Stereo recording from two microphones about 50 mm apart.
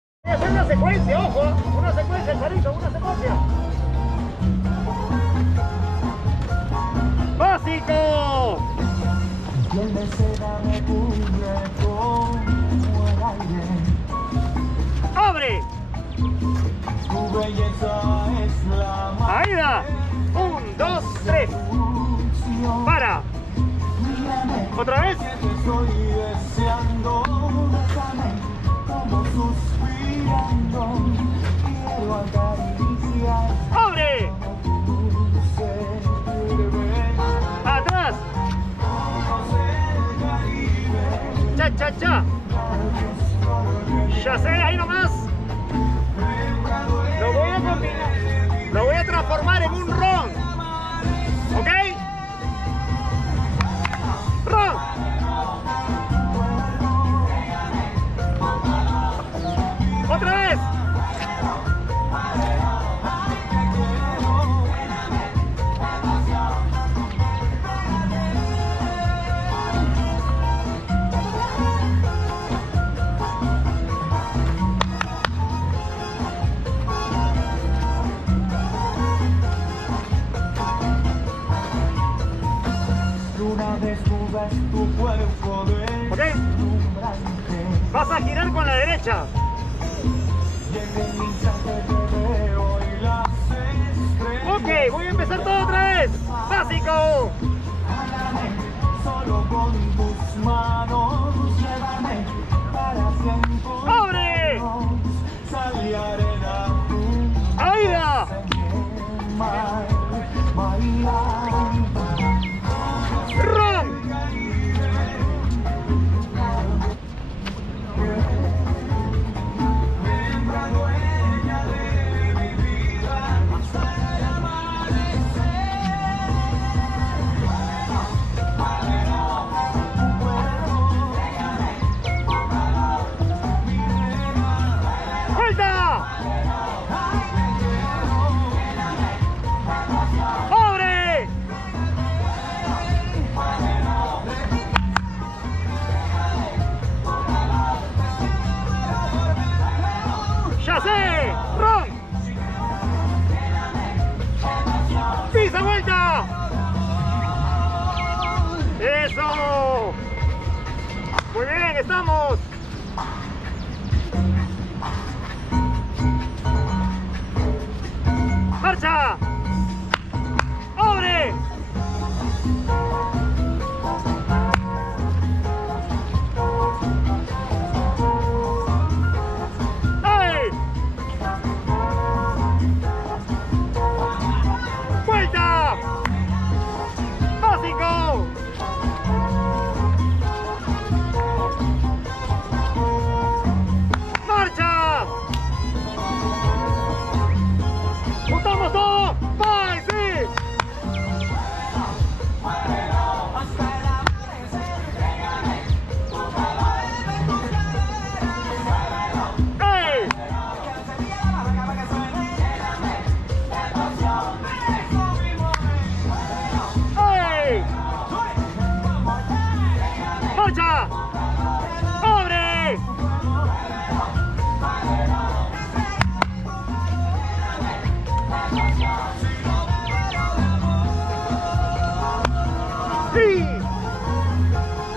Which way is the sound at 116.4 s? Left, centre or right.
Left.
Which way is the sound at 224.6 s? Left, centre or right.
Left.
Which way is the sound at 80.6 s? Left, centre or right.
Left.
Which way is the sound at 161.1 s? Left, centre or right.
Left.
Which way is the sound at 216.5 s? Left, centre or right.
Left.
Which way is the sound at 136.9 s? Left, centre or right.
Left.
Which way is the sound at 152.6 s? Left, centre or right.
Left.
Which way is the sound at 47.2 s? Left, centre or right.
Left.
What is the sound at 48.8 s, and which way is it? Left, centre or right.
Music, left.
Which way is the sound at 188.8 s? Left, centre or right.
Left.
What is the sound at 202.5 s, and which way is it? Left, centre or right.
Music, left.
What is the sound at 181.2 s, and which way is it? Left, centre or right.
Music, left.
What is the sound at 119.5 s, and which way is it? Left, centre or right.
Music, left.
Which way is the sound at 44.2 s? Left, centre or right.
Left.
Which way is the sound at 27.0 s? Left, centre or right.
Left.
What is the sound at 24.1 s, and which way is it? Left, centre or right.
Speech, left.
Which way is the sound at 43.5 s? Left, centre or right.
Left.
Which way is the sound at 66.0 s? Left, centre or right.
Left.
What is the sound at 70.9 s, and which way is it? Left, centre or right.
Music, left.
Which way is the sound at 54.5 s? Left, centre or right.
Left.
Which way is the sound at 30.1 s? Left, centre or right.
Left.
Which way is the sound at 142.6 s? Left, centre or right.
Left.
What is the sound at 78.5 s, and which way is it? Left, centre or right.
Music, left.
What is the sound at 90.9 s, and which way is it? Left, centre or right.
Music, left.